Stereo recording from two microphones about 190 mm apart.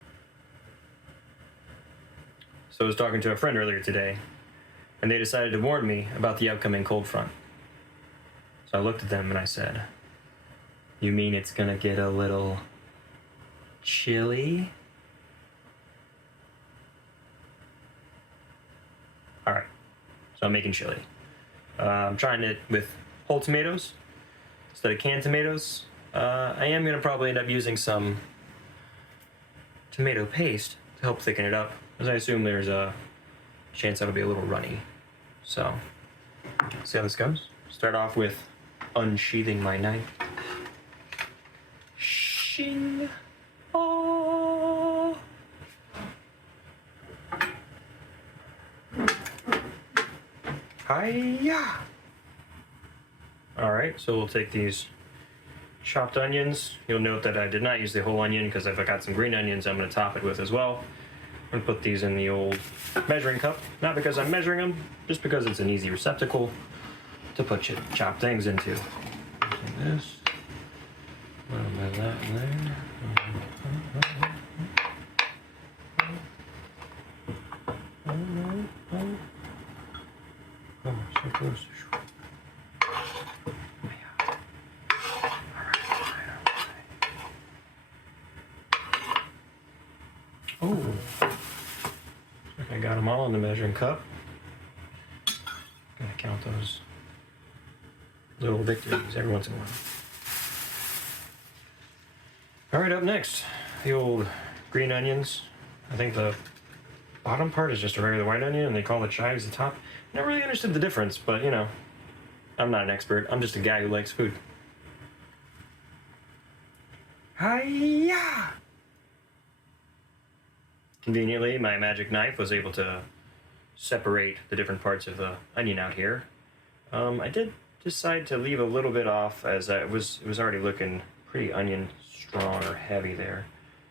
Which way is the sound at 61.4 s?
25° right (ahead or behind).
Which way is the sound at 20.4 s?
25° right (ahead or behind).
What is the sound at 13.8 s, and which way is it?
Speech, 25° right (ahead or behind).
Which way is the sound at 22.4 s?
30° right (ahead or behind).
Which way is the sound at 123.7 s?
25° right (ahead or behind).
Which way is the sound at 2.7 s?
25° right (ahead or behind).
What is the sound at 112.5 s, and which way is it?
Speech, 25° right (ahead or behind).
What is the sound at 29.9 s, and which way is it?
Speech, 25° right (ahead or behind).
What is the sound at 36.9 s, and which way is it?
Speech, 20° right (ahead or behind).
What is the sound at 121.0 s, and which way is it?
Speech, 25° right (ahead or behind).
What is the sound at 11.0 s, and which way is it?
Speech, 25° right (ahead or behind).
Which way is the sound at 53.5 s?
25° right (ahead or behind).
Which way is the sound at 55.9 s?
25° right (ahead or behind).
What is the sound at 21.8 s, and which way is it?
Speech, 20° right (ahead or behind).